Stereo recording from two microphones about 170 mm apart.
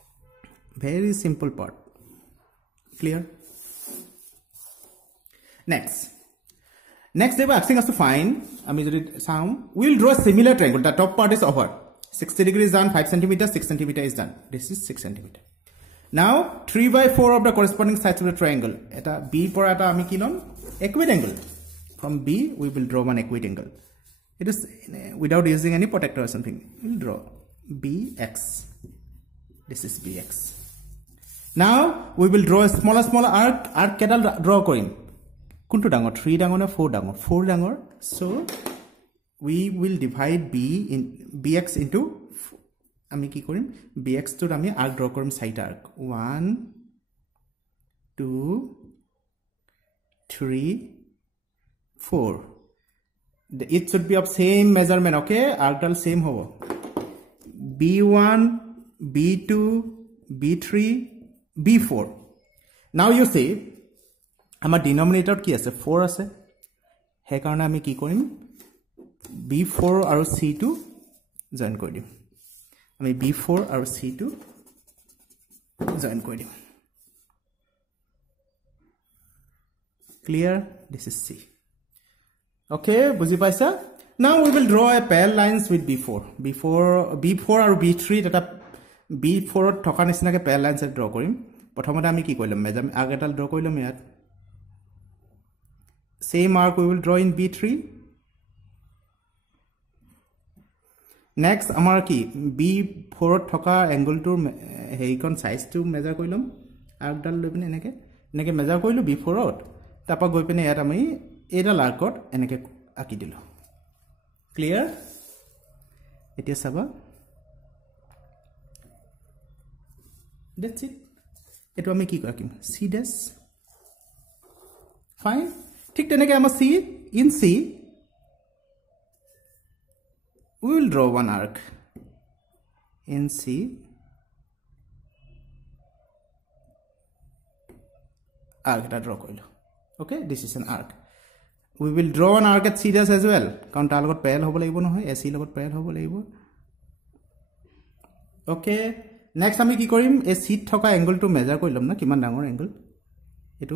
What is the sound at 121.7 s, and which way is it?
Speech, 55° right (ahead or behind).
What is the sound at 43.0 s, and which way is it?
A man's voice, 50° right (ahead or behind).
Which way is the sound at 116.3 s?
50° right (ahead or behind).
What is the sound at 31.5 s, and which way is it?
A man's voice, 45° right (ahead or behind).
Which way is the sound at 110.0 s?
40° right (ahead or behind).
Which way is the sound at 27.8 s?
60° right (ahead or behind).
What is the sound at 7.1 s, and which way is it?
Speech, 40° right (ahead or behind).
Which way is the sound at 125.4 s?
40° right (ahead or behind).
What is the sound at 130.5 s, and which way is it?
Speech, 45° right (ahead or behind).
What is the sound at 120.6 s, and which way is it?
A man's voice, 40° right (ahead or behind).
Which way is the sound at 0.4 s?
50° right (ahead or behind).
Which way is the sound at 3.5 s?
15° right (ahead or behind).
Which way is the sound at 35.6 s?
45° right (ahead or behind).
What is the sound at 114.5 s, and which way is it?
Speech, 40° right (ahead or behind).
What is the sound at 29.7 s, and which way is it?
A man's voice, 50° right (ahead or behind).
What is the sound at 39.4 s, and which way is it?
A man's voice, 40° right (ahead or behind).